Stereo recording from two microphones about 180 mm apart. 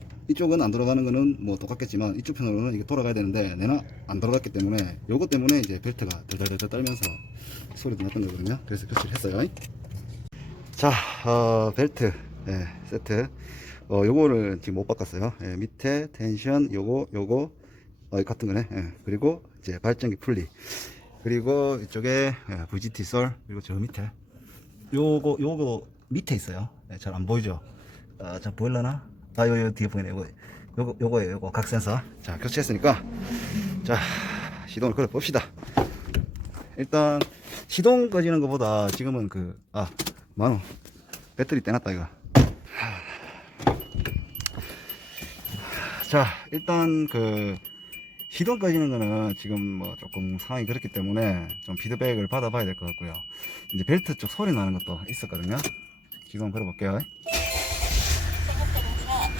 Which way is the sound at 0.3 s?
55° left (ahead or behind).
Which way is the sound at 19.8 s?
5° left (ahead or behind).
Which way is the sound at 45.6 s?
15° left (ahead or behind).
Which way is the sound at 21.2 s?
15° left (ahead or behind).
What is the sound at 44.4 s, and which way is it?
Keys jangling, 5° right (ahead or behind).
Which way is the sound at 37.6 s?
25° left (ahead or behind).